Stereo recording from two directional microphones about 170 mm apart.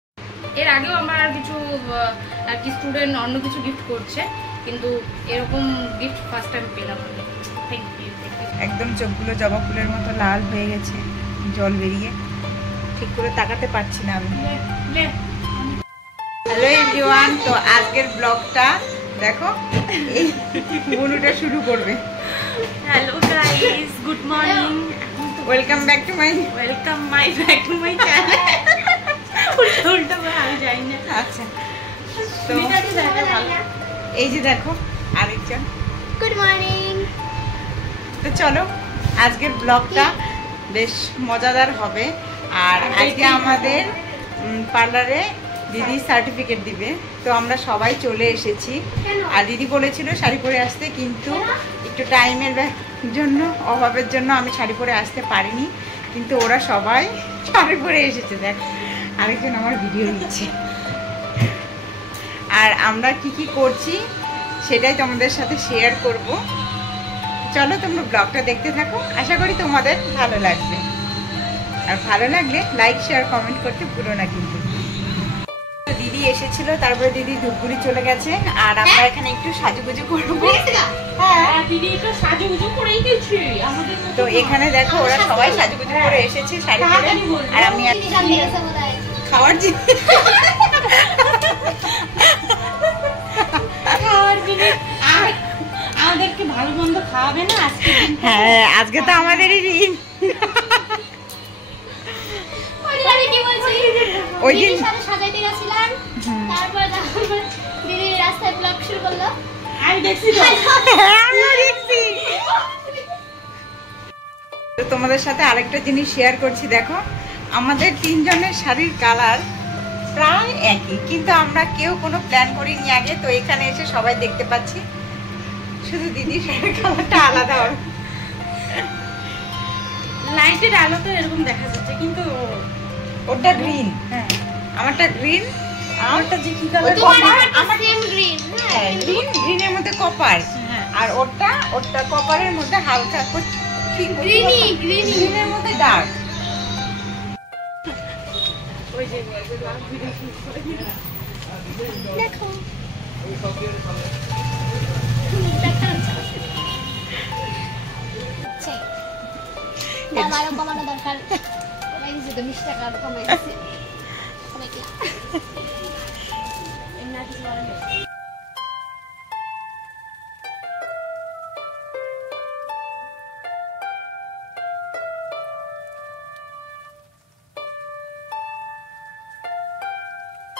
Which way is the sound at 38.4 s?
5° right (ahead or behind).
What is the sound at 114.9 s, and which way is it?
A woman's voice, 5° right (ahead or behind).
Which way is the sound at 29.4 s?
20° right (ahead or behind).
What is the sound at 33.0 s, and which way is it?
A woman's voice, 20° right (ahead or behind).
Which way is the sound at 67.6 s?
5° right (ahead or behind).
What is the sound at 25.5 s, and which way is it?
A woman's voice, 10° left (ahead or behind).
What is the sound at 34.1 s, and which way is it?
A woman's voice, centre (ahead or behind).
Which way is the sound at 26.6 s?
10° right (ahead or behind).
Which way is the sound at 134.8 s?
5° left (ahead or behind).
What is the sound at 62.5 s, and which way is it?
A woman's voice, 10° right (ahead or behind).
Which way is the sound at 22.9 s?
10° right (ahead or behind).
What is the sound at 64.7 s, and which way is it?
A woman's voice, 10° right (ahead or behind).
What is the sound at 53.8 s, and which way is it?
A woman's voice, 5° right (ahead or behind).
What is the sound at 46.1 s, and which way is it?
A woman's voice, 10° right (ahead or behind).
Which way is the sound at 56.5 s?
10° right (ahead or behind).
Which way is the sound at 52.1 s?
5° right (ahead or behind).